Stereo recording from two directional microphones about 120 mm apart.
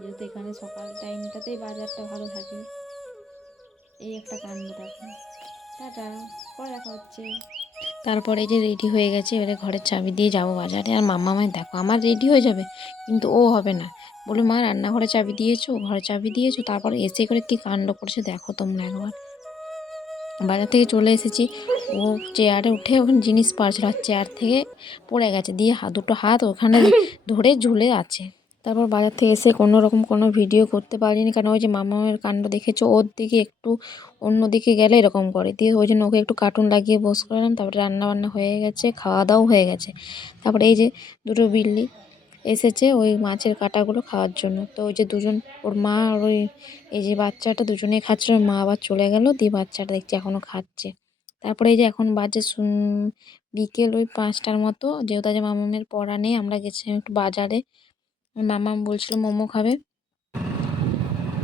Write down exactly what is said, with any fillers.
যেহেতু এখানে সকাল টাইমটাতেই বাজারটা ভালো থাকে। এই একটা কাণ্ড দেখো। টাটা, পরে দেখা হচ্ছে। তারপরে যে রেডি হয়ে গেছে, এবারে ঘরের চাবি দিয়ে যাবো বাজারে। আর মাম্মা আমায় দেখো, আমার রেডি হয়ে যাবে কিন্তু ও হবে না, বলে মা রান্নাঘরে চাবি দিয়েছো, ঘরে চাবি দিয়েছো, তারপরে এসে করে কী কাণ্ড করছে দেখো তোমরা একবার। বাজার থেকে চলে এসেছি, ও চেয়ারে উঠে ওখানে জিনিস পারছিল, আর চেয়ার থেকে পড়ে গেছে, দিয়ে হাত দুটো হাত ওখানে ধরে ঝুলে আছে। তারপর বাজার থেকে এসে কোনো রকম কোনো ভিডিও করতে পারিনি, কারণ ওই যে মামামের কাণ্ড দেখেছো, ওর দিকে একটু অন্য দিকে গেলে এরকম করে, দিয়ে ওই জন্য ওকে একটু কার্টুন লাগিয়ে বস করলাম। তারপরে রান্না বান্না হয়ে গেছে, খাওয়া দাওয়াও হয়ে গেছে। তারপরে এই যে দুটো বিল্লি এসেছে ওই মাছের কাঁটাগুলো খাওয়ার জন্য। তো ওই যে দুজন, ওর মা আর ওই এই যে বাচ্চাটা দুজনেই খাচ্ছিল, মা আবার চলে গেল, দিয়ে বাচ্চাটা দেখছি এখনও খাচ্ছে। তারপরে এই যে এখন বাজে বিকেল ওই পাঁচটার মতো, যেহেতু আজ মামামের পড়া নেই, আমরা গেছিলাম একটু বাজারে। মামা বলছিল মোমো খাবে,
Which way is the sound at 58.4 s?
55° left (ahead or behind).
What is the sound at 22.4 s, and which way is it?
Speech, 40° left (ahead or behind).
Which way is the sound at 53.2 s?
30° left (ahead or behind).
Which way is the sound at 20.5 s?
45° left (ahead or behind).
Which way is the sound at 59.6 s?
45° left (ahead or behind).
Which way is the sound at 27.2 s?
45° left (ahead or behind).